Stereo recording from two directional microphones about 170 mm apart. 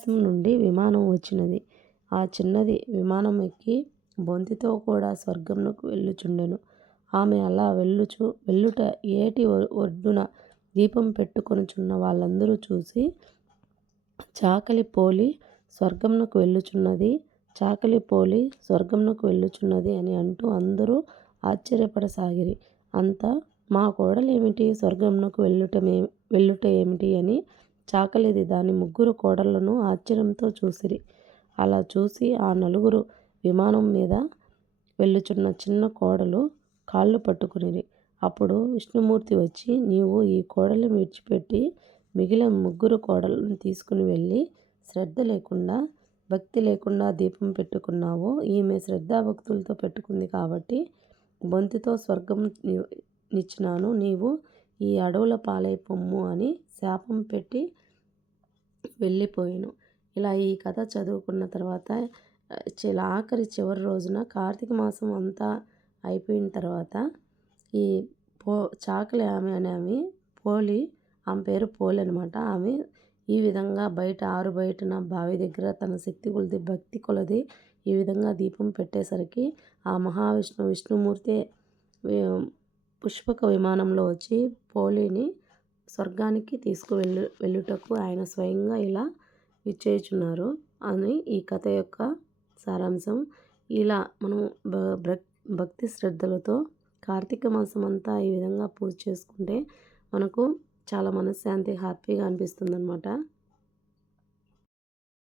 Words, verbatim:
నుండి విమానం వచ్చినది. ఆ చిన్నది విమానం ఎక్కి బొంతితో కూడా స్వర్గమునకు వెళ్ళుచుండెను. ఆమె అలా వెళ్ళుచు వెళ్ళుట ఏటి ఒడ్డున దీపం పెట్టుకొనుచున్న వాళ్ళందరూ చూసి, చాకలి పోలి స్వర్గమునకు వెళ్ళుచున్నది, చాకలి పోలి స్వర్గమునకు వెళ్ళుచున్నది అని అంటూ అందరూ ఆశ్చర్యపడసాగిరి. అంతా మా కోడలేమిటి స్వర్గమునకు వెళ్ళుటమే వెళ్ళుట ఏమిటి అని చాకలిది దాని ముగ్గురు కోడళ్లను ఆశ్చర్యంతో చూసిరి. అలా చూసి ఆ నలుగురు విమానం మీద వెళ్ళుచున్న చిన్న కోడలు కాళ్ళు పట్టుకునిరి. అప్పుడు విష్ణుమూర్తి వచ్చి, నీవు ఈ కోడలను విడిచిపెట్టి మిగిలిన ముగ్గురు కోడలను తీసుకుని వెళ్ళి శ్రద్ధ లేకుండా భక్తి లేకుండా దీపం పెట్టుకున్నావు. ఈమె శ్రద్ధాభక్తులతో పెట్టుకుంది కాబట్టి బొంతితో స్వర్గం నిచ్చినాను, నీవు ఈ అడవుల పాలైపొమ్ము అని శాపం పెట్టి వెళ్ళిపోయాను. ఇలా ఈ కథ చదువుకున్న తర్వాత ఇలా ఆఖరి చివరి రోజున కార్తీక మాసం అంతా అయిపోయిన తర్వాత ఈ పో చాకలి ఆమె అనే ఆమె పోలి, ఆమె పేరు పోలి అనమాట. ఆమె ఈ విధంగా బయట ఆరు బయటన బావి దగ్గర తన శక్తి కొలది భక్తి కొలది ఈ విధంగా దీపం పెట్టేసరికి ఆ మహావిష్ణు విష్ణుమూర్తి పుష్పక విమానంలో వచ్చి పోలిని స్వర్గానికి తీసుకువెళ్ళు వెళ్ళుటకు ఆయన స్వయంగా ఇలా ఇచ్చేయుచున్నారు అని ఈ కథ యొక్క సారాంశం. ఇలా మనం భక్తి శ్రద్ధలతో కార్తీక మాసం అంతా ఈ విధంగా పూజ చేసుకుంటే మనకు చాలా మనశ్శాంతి హ్యాపీగా అనిపిస్తుంది అన్నమాట.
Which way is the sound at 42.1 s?
35° right (ahead or behind).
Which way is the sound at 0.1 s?
40° right (ahead or behind).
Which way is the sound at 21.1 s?
35° right (ahead or behind).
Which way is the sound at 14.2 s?
40° right (ahead or behind).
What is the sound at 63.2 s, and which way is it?
Speech, 25° right (ahead or behind).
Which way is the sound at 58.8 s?
25° right (ahead or behind).